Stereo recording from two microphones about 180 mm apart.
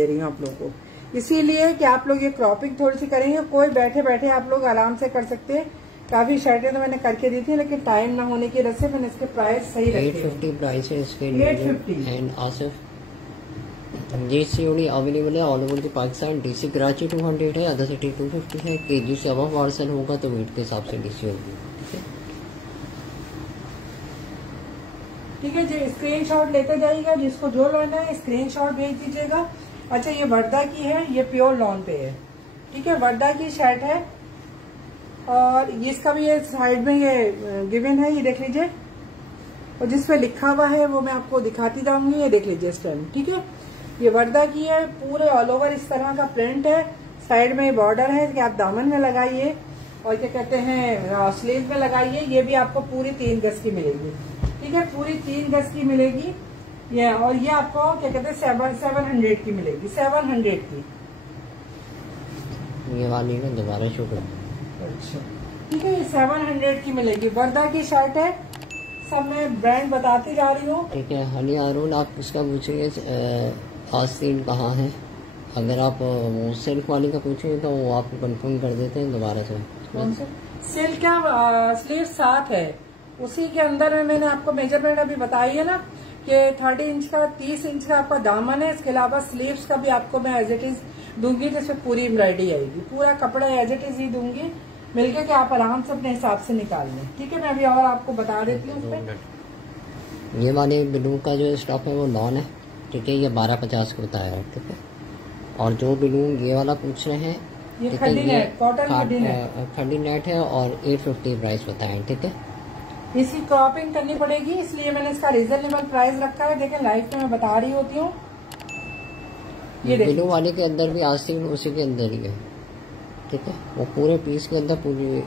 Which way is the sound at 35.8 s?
25° right (ahead or behind).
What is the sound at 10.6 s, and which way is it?
Speech, 35° left (ahead or behind).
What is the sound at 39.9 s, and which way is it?
A woman's voice, 15° right (ahead or behind).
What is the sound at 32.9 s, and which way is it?
Speech, 30° right (ahead or behind).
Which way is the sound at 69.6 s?
35° right (ahead or behind).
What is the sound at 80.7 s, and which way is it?
A woman's voice, 30° right (ahead or behind).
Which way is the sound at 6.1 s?
20° right (ahead or behind).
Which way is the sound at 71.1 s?
35° left (ahead or behind).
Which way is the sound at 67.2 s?
20° right (ahead or behind).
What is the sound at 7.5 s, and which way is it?
A woman's voice, 20° right (ahead or behind).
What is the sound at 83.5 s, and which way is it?
A woman's voice, 30° right (ahead or behind).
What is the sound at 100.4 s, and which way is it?
Speech, 25° left (ahead or behind).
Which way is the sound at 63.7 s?
30° left (ahead or behind).